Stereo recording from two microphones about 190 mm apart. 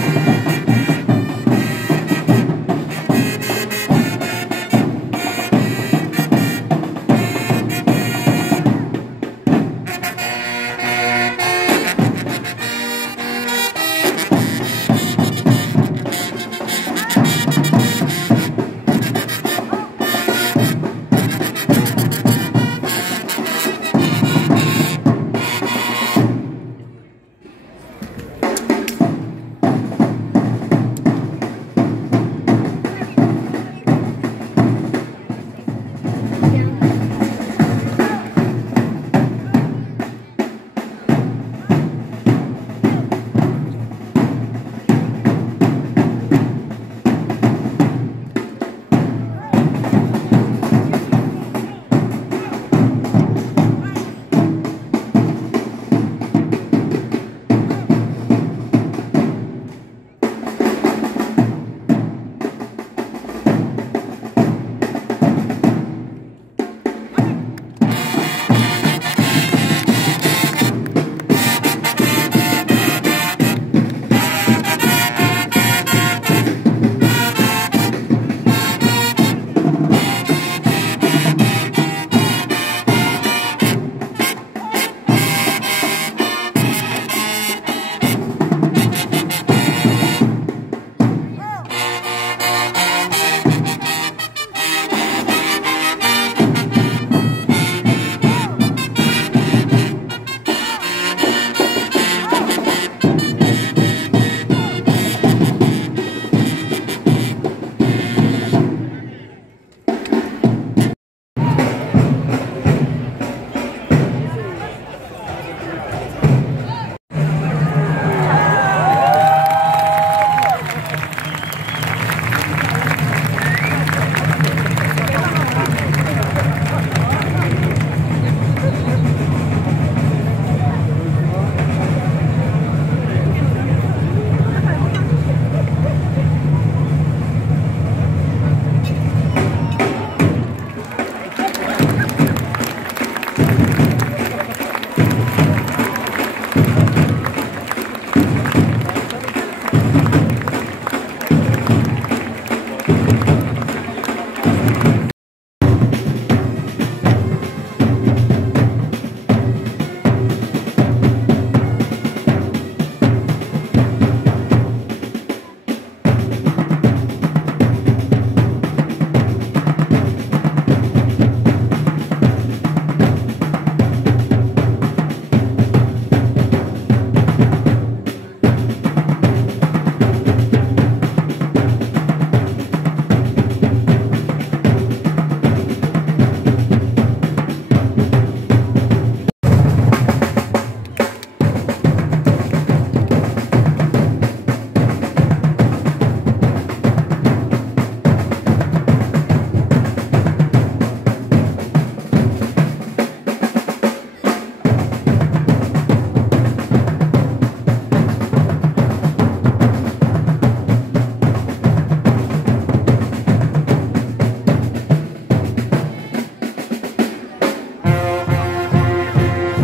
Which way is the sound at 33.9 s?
10° left (ahead or behind).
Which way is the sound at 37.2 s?
10° left (ahead or behind).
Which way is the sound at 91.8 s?
30° right (ahead or behind).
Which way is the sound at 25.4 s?
25° right (ahead or behind).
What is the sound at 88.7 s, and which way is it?
Music, 35° right (ahead or behind).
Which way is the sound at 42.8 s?
Centre (ahead or behind).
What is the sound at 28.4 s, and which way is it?
Music, 15° left (ahead or behind).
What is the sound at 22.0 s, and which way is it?
Music, 25° right (ahead or behind).